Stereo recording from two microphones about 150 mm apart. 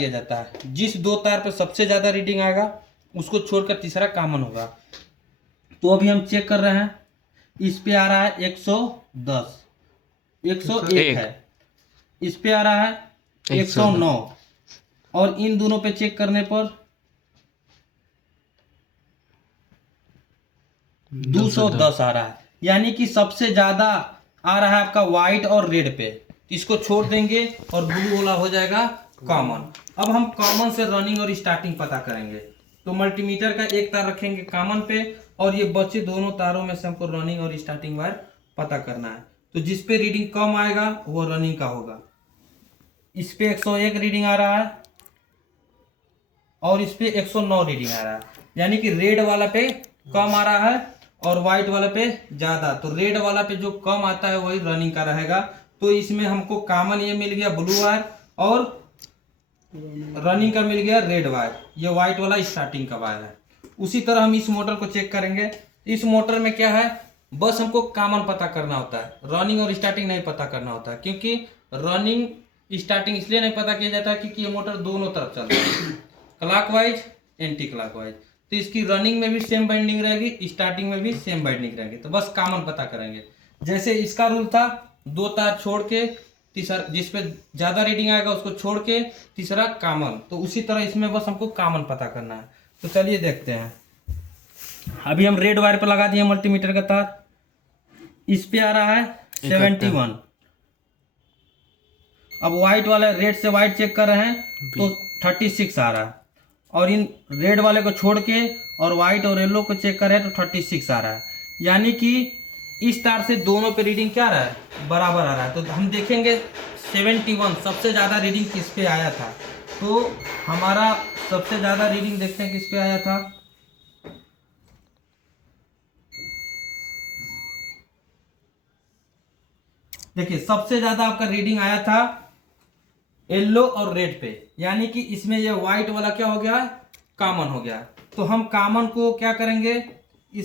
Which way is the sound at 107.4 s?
75° right (ahead or behind).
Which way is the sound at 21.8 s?
55° right (ahead or behind).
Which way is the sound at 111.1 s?
55° right (ahead or behind).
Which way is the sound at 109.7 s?
65° right (ahead or behind).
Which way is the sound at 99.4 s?
65° right (ahead or behind).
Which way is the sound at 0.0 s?
45° right (ahead or behind).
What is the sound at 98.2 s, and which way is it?
Speech, 80° right.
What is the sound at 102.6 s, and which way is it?
A man's voice, 75° right (ahead or behind).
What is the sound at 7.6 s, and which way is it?
Speech, 55° right (ahead or behind).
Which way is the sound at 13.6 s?
50° right (ahead or behind).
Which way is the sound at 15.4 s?
50° right (ahead or behind).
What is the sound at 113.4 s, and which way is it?
Speech, 45° right (ahead or behind).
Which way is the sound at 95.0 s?
60° right (ahead or behind).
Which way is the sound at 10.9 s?
15° right (ahead or behind).